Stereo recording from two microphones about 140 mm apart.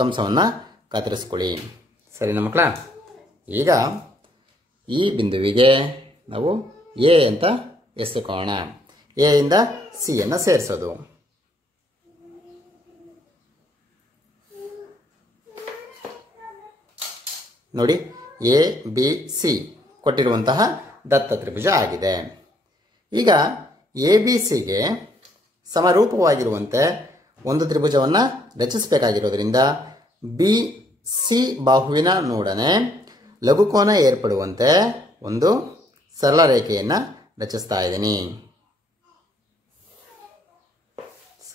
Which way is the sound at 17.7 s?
30° right (ahead or behind).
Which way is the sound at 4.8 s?
35° right (ahead or behind).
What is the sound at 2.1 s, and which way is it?
Speech, 15° right (ahead or behind).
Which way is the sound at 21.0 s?
15° right (ahead or behind).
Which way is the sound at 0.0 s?
35° right (ahead or behind).